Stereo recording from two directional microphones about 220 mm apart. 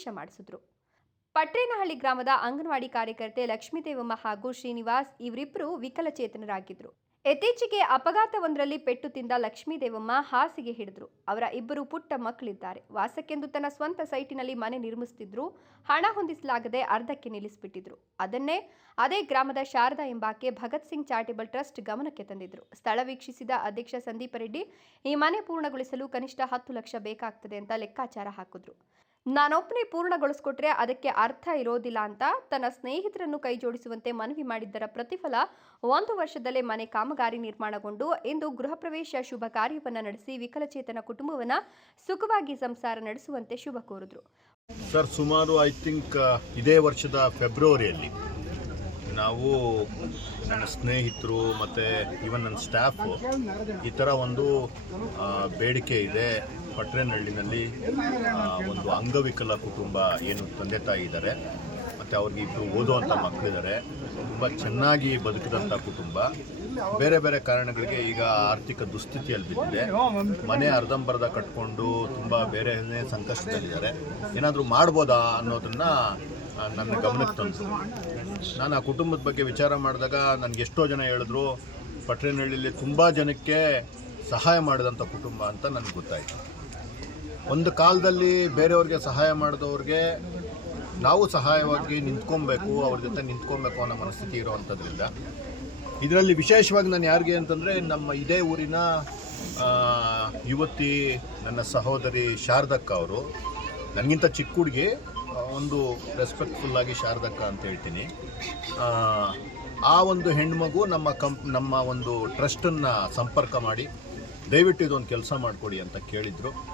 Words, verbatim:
ಮಾಡಿಸಿದ್ರು. ಪಟ್ರೇನಹಳ್ಳಿ ಗ್ರಾಮದ ಅಂಗನವಾಡಿ ಕಾರ್ಯಕರ್ತೆ ಲಕ್ಷ್ಮೀದೇವಮ್ಮ ಹಾಗೂ ಶ್ರೀನಿವಾಸ್ ಇವರಿಬ್ಬರು ವಿಕಲಚೇತನರಾಗಿದ್ದರು. ಇತ್ತೀಚೆಗೆ ಅಪಘಾತವೊಂದರಲ್ಲಿ ಪೆಟ್ಟು ತಿಂದ ಲಕ್ಷ್ಮೀದೇವಮ್ಮ ಹಾಸಿಗೆ ಹಿಡಿದ್ರು. ಅವರ ಇಬ್ಬರು ಪುಟ್ಟ ಮಕ್ಕಳಿದ್ದಾರೆ. ವಾಸಕ್ಕೆಂದು ತನ್ನ ಸ್ವಂತ ಸೈಟಿನಲ್ಲಿ ಮನೆ ನಿರ್ಮಿಸುತ್ತಿದ್ರು. ಹಣ ಹೊಂದಿಸಲಾಗದೆ ಅರ್ಧಕ್ಕೆ ನಿಲ್ಲಿಸಿಬಿಟ್ಟಿದ್ರು. ಅದನ್ನೇ ಅದೇ ಗ್ರಾಮದ ಶಾರದಾ ಎಂಬಾಕೆ ಭಗತ್ ಸಿಂಗ್ ಚಾರಿಟೇಬಲ್ ಟ್ರಸ್ಟ್ ಗಮನಕ್ಕೆ ತಂದಿದ್ರು. ಸ್ಥಳ ವೀಕ್ಷಿಸಿದ ಅಧ್ಯಕ್ಷ ಸಂದೀಪ ರೆಡ್ಡಿ ಈ ಮನೆ ಪೂರ್ಣಗೊಳಿಸಲು ಕನಿಷ್ಠ ಹತ್ತು ಲಕ್ಷ ಬೇಕಾಗ್ತದೆ ಅಂತ ಲೆಕ್ಕಾಚಾರ ಹಾಕಿದ್ರು. ನಾನೊಬ್ಬನೇ ಪೂರ್ಣಗೊಳಿಸ್ಕೊಟ್ರೆ ಅದಕ್ಕೆ ಅರ್ಥ ಇರೋದಿಲ್ಲ ಅಂತ ತನ್ನ ಸ್ನೇಹಿತರನ್ನು ಕೈ ಜೋಡಿಸುವಂತೆ ಮನವಿ ಮಾಡಿದ್ದರ ಪ್ರತಿಫಲ ಒಂದು ವರ್ಷದಲ್ಲೇ ಮನೆ ಕಾಮಗಾರಿ ನಿರ್ಮಾಣಗೊಂಡು ಇಂದು ಗೃಹ ಪ್ರವೇಶ ಶುಭ ಕಾರ್ಯವನ್ನು ನಡೆಸಿ ವಿಕಲಚೇತನ ಕುಟುಂಬವನ್ನು ಸುಖವಾಗಿ ಸಂಸಾರ ನಡೆಸುವಂತೆ ಶುಭ ಕೋರಿದ್ರು. ಸರ್, ಸುಮಾರು ಐ ಥಿಂಕ್ ಇದೇ ವರ್ಷದ ಫೆಬ್ರವರಿಯಲ್ಲಿ ನಾವು ನನ್ನ ಸ್ನೇಹಿತರು ಮತ್ತು ಈವನ್ ನನ್ನ ಸ್ಟಾಫು ಈ ಥರ ಒಂದು ಬೇಡಿಕೆ ಇದೆ. ಪಟ್ರೇನಹಳ್ಳಿನಲ್ಲಿ ಒಂದು ಅಂಗವಿಕಲ ಕುಟುಂಬ ಏನು ತಂದೆ ತಾಯಿ ಇದ್ದಾರೆ ಮತ್ತು ಅವ್ರಿಗೆ ಇಬ್ಬರು ಓದುವಂಥ ಮಕ್ಕಳಿದ್ದಾರೆ. ತುಂಬ ಚೆನ್ನಾಗಿ ಬದುಕಿದಂಥ ಕುಟುಂಬ ಬೇರೆ ಬೇರೆ ಕಾರಣಗಳಿಗೆ ಈಗ ಆರ್ಥಿಕ ದುಸ್ಥಿತಿಯಲ್ಲಿ ಬಿದ್ದಿದೆ. ಮನೆ ಅರ್ಧಂಬರ್ಧ ಕಟ್ಕೊಂಡು ತುಂಬ ಬೇರೆ ಸಂಕಷ್ಟದಲ್ಲಿದ್ದಾರೆ. ಏನಾದರೂ ಮಾಡ್ಬೋದಾ ಅನ್ನೋದನ್ನು ನನ್ನ ಗಮನಕ್ಕೆ ತಂದರು. ನಾನು ಆ ಕುಟುಂಬದ ಬಗ್ಗೆ ವಿಚಾರ ಮಾಡಿದಾಗ ನನಗೆ ಎಷ್ಟೋ ಜನ ಹೇಳಿದ್ರು ಪಟ್ರೇನಹಳ್ಳಿಯಲ್ಲಿ ತುಂಬ ಜನಕ್ಕೆ ಸಹಾಯ ಮಾಡಿದಂಥ ಕುಟುಂಬ ಅಂತ ನನಗೆ ಗೊತ್ತಾಯಿತು. ಒಂದು ಕಾಲದಲ್ಲಿ ಬೇರೆಯವ್ರಿಗೆ ಸಹಾಯ ಮಾಡಿದವ್ರಿಗೆ ನಾವು ಸಹಾಯವಾಗಿ ನಿಂತ್ಕೊಬೇಕು, ಅವ್ರ ಜೊತೆ ನಿಂತ್ಕೊಬೇಕು ಅನ್ನೋ ಮನಸ್ಥಿತಿ ಇರೋವಂಥದ್ರಿಂದ ಇದರಲ್ಲಿ ವಿಶೇಷವಾಗಿ ನಾನು ಯಾರಿಗೆ ಅಂತಂದರೆ ನಮ್ಮ ಇದೇ ಊರಿನ ಯುವತಿ ನನ್ನ ಸಹೋದರಿ ಶಾರದಕ್ಕ ಅವರು. ನನಗಿಂತ ಚಿಕ್ಕ ಹುಡುಗಿ, ಒಂದು ರೆಸ್ಪೆಕ್ಟ್ಫುಲ್ಲಾಗಿ ಶಾರದಕ್ಕ ಅಂತ ಹೇಳ್ತೀನಿ. ಆ ಒಂದು ಹೆಣ್ಮಗು ನಮ್ಮ ಕಂಪ್ ನಮ್ಮ ಒಂದು ಟ್ರಸ್ಟನ್ನು ಸಂಪರ್ಕ ಮಾಡಿ ದಯವಿಟ್ಟು ಇದೊಂದು ಕೆಲಸ ಮಾಡಿಕೊಡಿ ಅಂತ ಕೇಳಿದರು.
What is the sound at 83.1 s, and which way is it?
Speech, 20° left (ahead or behind).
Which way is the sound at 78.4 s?
20° left (ahead or behind).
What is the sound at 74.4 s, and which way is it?
A man's voice, 15° left (ahead or behind).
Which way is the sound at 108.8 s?
15° left (ahead or behind).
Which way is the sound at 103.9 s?
20° left (ahead or behind).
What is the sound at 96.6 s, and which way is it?
A man's voice, 25° left (ahead or behind).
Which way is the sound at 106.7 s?
25° left (ahead or behind).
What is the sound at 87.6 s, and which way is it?
Speech, 25° left (ahead or behind).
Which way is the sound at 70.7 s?
15° left (ahead or behind).